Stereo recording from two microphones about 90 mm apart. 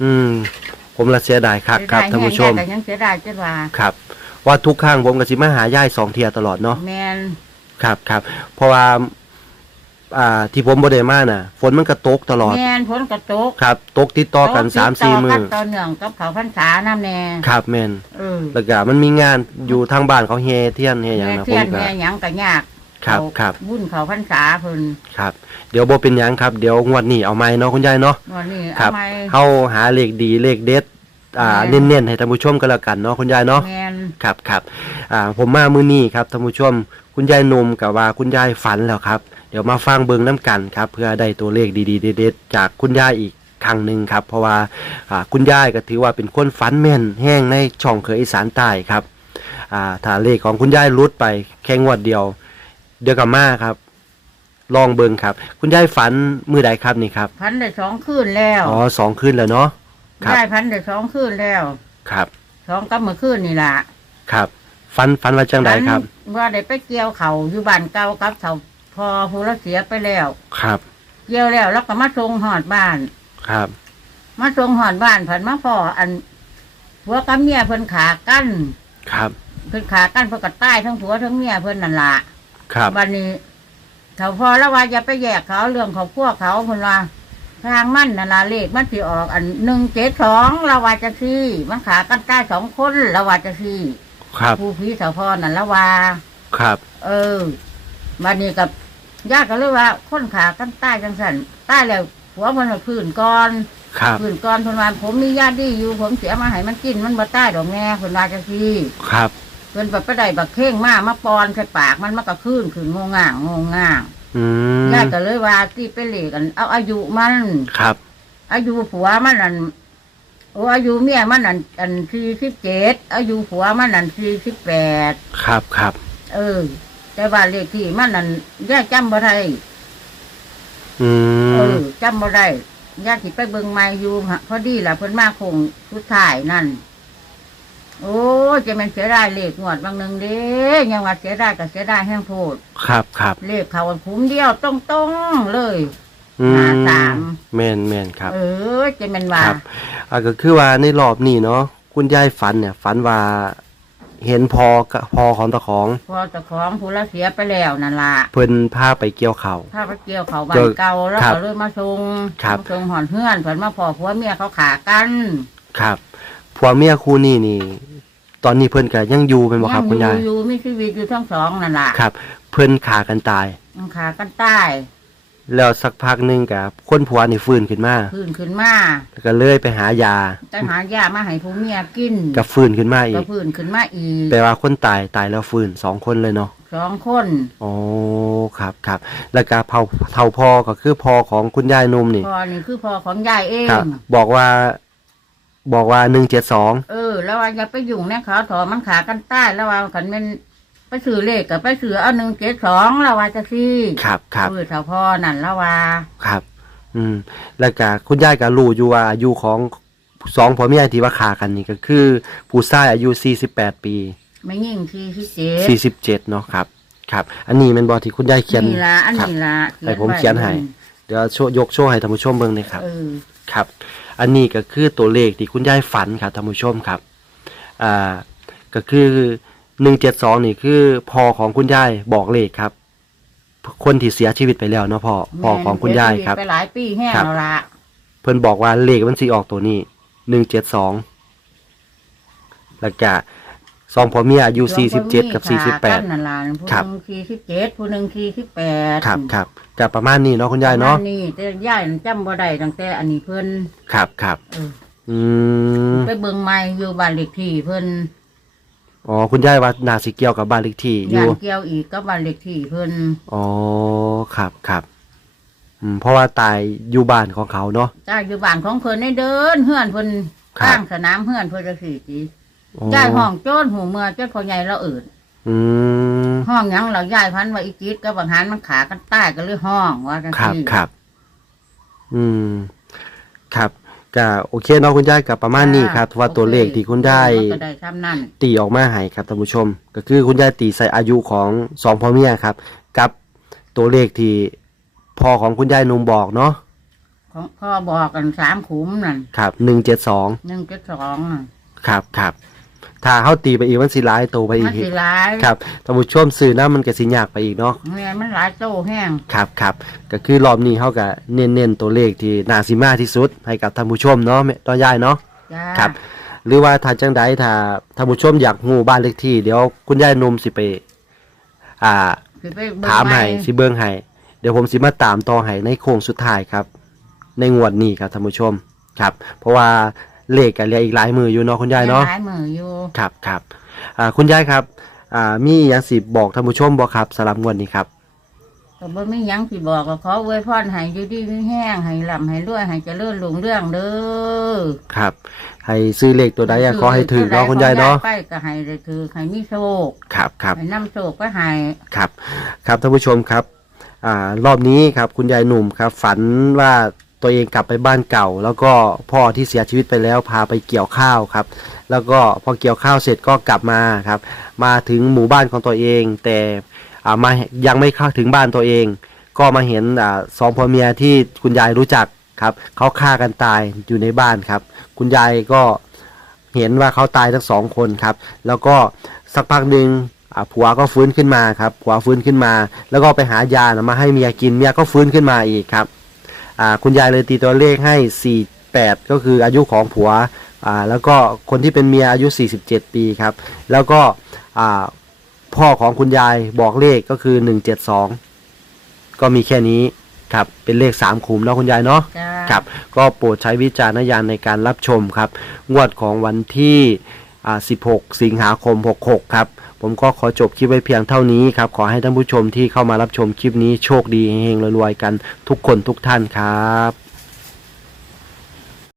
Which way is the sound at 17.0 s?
40° left (ahead or behind).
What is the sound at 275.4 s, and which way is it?
Humming, 25° left (ahead or behind).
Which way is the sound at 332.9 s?
20° left (ahead or behind).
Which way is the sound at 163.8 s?
20° left (ahead or behind).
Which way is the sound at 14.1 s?
40° left (ahead or behind).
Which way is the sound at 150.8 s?
40° left (ahead or behind).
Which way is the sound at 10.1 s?
25° left (ahead or behind).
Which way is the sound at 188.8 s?
30° left (ahead or behind).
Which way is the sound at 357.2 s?
40° left (ahead or behind).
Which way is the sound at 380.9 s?
45° left (ahead or behind).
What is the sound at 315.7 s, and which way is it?
Speech, 30° left (ahead or behind).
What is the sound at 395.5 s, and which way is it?
Speech, 55° left (ahead or behind).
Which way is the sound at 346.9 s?
40° left (ahead or behind).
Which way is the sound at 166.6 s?
40° left (ahead or behind).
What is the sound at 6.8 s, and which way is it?
Speech, 35° left (ahead or behind).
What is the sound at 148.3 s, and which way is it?
Speech, 10° left (ahead or behind).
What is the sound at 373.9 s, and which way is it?
Speech, 40° left (ahead or behind).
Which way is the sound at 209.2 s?
35° left (ahead or behind).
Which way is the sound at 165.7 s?
20° left (ahead or behind).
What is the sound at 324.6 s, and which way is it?
Speech, 35° left (ahead or behind).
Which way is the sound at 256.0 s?
20° right (ahead or behind).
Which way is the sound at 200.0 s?
45° left (ahead or behind).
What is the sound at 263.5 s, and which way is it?
Speech, 25° left (ahead or behind).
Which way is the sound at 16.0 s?
15° left (ahead or behind).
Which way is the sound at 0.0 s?
20° left (ahead or behind).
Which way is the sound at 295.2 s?
20° left (ahead or behind).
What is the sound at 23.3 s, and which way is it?
A man's voice, 20° left (ahead or behind).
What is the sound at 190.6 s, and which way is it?
Speech, 35° left (ahead or behind).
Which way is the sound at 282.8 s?
40° left (ahead or behind).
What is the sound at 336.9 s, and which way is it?
Speech, 30° left (ahead or behind).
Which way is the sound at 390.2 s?
30° left (ahead or behind).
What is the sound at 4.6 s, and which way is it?
Speech, 30° left (ahead or behind).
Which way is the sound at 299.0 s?
35° left (ahead or behind).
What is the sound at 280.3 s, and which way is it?
Speech, 25° left (ahead or behind).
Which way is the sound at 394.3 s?
30° left (ahead or behind).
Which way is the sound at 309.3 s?
30° left (ahead or behind).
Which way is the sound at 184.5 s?
20° left (ahead or behind).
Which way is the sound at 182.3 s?
25° left (ahead or behind).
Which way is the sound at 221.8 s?
30° left (ahead or behind).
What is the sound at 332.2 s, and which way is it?
Speech, 5° left (ahead or behind).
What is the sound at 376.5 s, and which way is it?
Speech, 40° left (ahead or behind).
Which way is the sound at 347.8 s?
15° left (ahead or behind).